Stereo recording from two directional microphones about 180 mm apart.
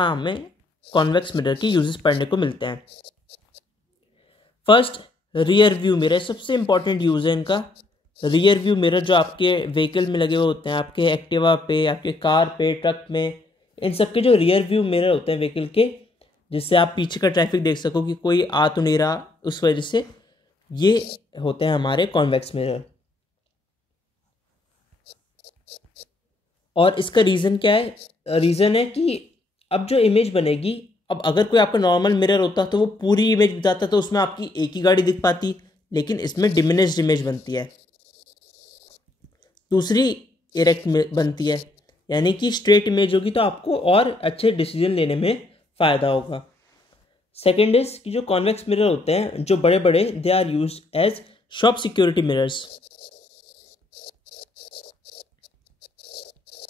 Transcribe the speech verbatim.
हमें convex mirror की uses पढ़ने को मिलते हैं। फर्स्ट, रियर व्यू मिरर सबसे इंपॉर्टेंट यूज है इनका। रियर व्यू मिरर जो आपके व्हीकल में लगे हुए होते हैं, आपके एक्टिवा पे, आपके कार पे, ट्रक में, इन सब के जो रियर व्यू मिरर होते हैं व्हीकल के, जिससे आप पीछे का ट्रैफिक देख सको कि कोई आ तो नहीं रहा, उस वजह से ये होते हैं हमारे कॉन्वेक्स मिरर। और इसका रीज़न क्या है? रीज़न है कि अब जो इमेज बनेगी, अब अगर कोई आपका नॉर्मल मिरर होता तो वो पूरी इमेज बताता, तो उसमें आपकी एक ही गाड़ी दिख पाती, लेकिन इसमें डिमिनिश्ड इमेज बनती है। दूसरी इरेक्ट बनती है, यानी कि स्ट्रेट इमेज होगी तो आपको और अच्छे डिसीजन लेने में फ़ायदा होगा। सेकेंड इज कि जो कॉन्वेक्स मिरर होते हैं जो बड़े बड़े, they are use as shop security mirrors.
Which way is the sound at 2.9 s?
65° left (ahead or behind).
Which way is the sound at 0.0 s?
25° left (ahead or behind).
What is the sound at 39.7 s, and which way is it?
Speech, 25° left (ahead or behind).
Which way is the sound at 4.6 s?
30° left (ahead or behind).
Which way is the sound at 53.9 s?
60° left (ahead or behind).